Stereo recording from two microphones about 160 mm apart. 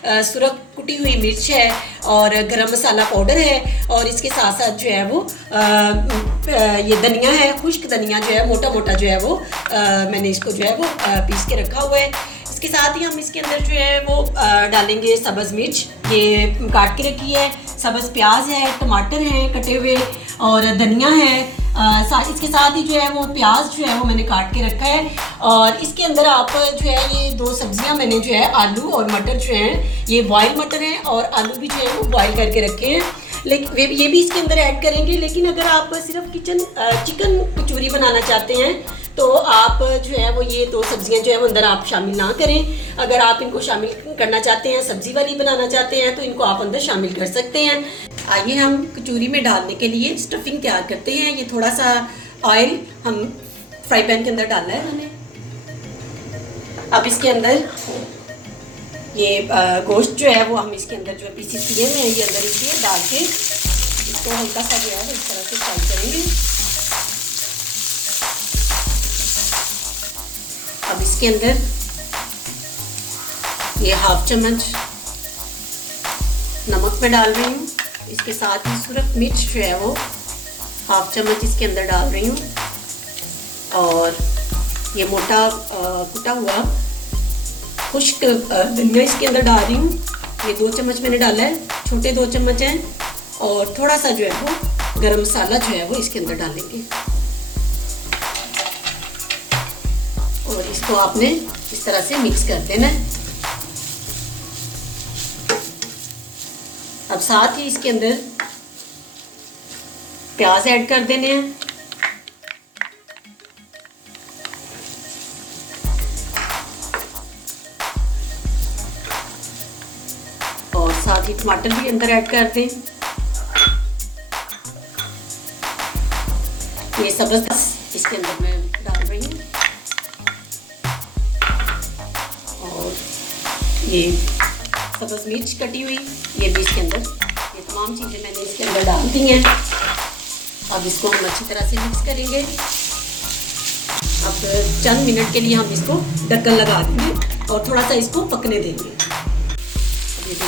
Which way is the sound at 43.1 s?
45° left (ahead or behind).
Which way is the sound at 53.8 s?
65° right (ahead or behind).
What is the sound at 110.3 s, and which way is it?
A woman's voice, 55° left (ahead or behind).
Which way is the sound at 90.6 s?
60° left (ahead or behind).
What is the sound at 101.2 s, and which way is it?
Speech, 60° left (ahead or behind).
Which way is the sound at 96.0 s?
60° left (ahead or behind).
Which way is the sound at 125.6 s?
Centre (ahead or behind).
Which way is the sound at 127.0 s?
60° left (ahead or behind).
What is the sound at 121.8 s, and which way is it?
A woman's voice, 55° left (ahead or behind).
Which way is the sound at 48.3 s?
65° right (ahead or behind).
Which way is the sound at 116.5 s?
Centre (ahead or behind).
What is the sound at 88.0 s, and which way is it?
Speech, 60° left (ahead or behind).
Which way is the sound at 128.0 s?
5° left (ahead or behind).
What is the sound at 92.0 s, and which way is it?
Speech, 65° left (ahead or behind).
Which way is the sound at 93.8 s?
65° left (ahead or behind).